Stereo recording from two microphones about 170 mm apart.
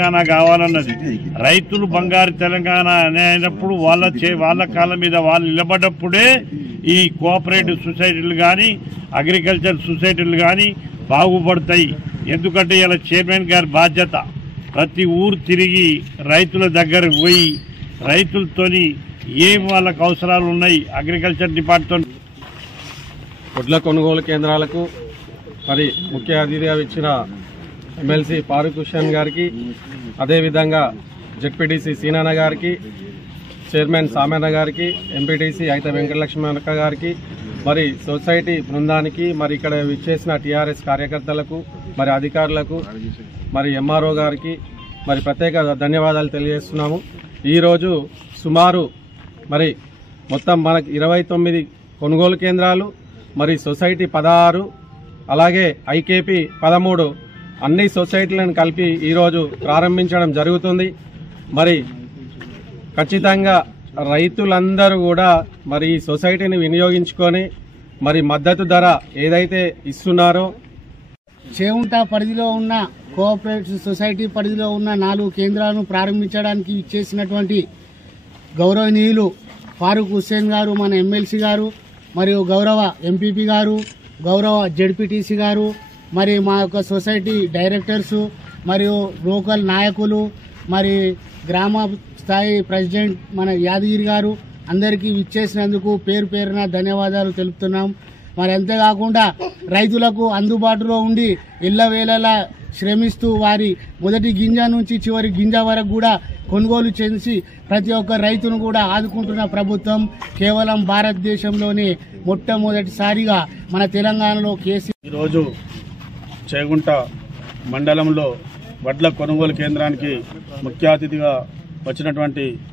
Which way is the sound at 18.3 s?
10° right (ahead or behind).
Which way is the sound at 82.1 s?
15° right (ahead or behind).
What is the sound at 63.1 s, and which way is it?
A man's voice, 10° right (ahead or behind).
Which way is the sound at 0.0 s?
10° right (ahead or behind).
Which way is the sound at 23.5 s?
10° right (ahead or behind).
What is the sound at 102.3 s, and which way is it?
A man's voice, 15° right (ahead or behind).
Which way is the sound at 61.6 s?
10° right (ahead or behind).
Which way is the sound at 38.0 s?
10° right (ahead or behind).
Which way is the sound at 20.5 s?
10° right (ahead or behind).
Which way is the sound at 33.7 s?
5° right (ahead or behind).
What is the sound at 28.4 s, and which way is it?
Speech, 5° right (ahead or behind).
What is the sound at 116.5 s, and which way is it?
A man's voice, 5° right (ahead or behind).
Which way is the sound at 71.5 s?
10° right (ahead or behind).